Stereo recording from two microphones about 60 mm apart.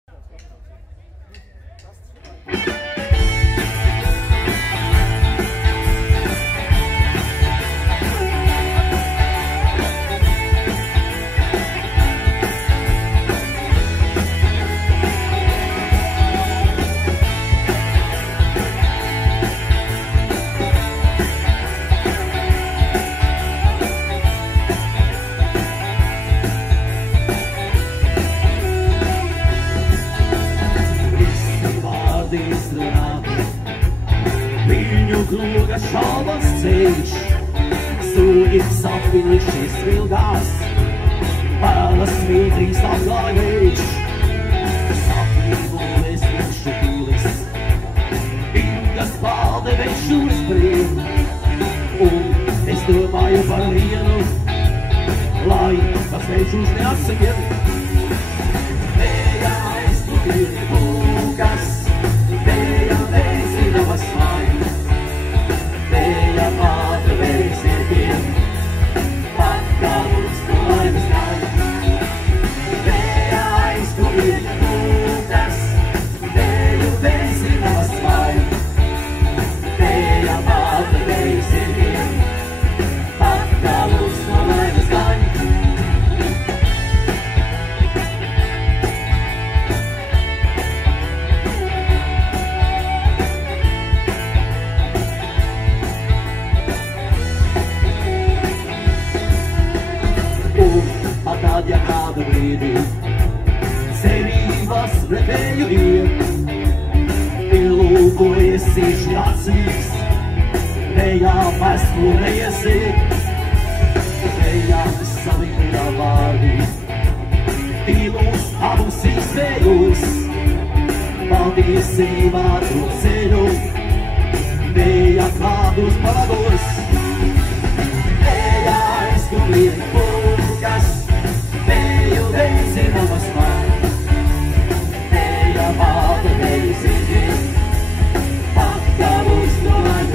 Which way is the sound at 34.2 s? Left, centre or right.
Left.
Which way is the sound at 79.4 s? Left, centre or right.
Left.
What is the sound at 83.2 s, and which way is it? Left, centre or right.
Music, left.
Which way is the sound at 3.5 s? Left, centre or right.
Left.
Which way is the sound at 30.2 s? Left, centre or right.
Left.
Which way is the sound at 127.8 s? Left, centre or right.
Left.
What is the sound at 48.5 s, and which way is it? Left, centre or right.
Music, left.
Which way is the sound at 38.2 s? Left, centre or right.
Left.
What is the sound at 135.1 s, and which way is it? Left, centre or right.
Music, left.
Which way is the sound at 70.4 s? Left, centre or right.
Left.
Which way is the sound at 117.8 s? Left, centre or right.
Left.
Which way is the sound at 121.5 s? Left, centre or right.
Left.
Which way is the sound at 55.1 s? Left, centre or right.
Left.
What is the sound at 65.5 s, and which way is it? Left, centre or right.
Music, left.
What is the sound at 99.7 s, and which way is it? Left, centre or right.
Music, left.